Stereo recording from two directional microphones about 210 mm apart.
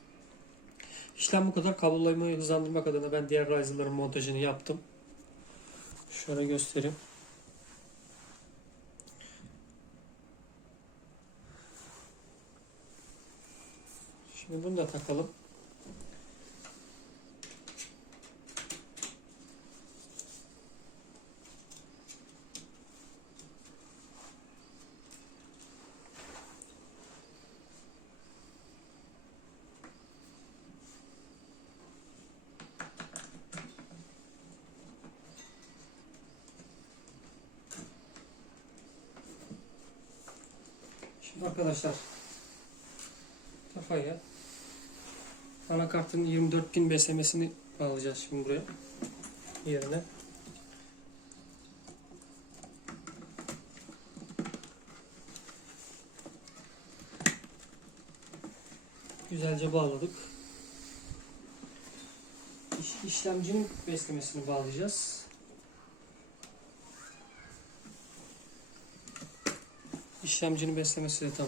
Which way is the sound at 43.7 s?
55° left (ahead or behind).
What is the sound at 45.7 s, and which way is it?
Speech, 50° left (ahead or behind).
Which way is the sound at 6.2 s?
25° left (ahead or behind).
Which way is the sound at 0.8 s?
40° left (ahead or behind).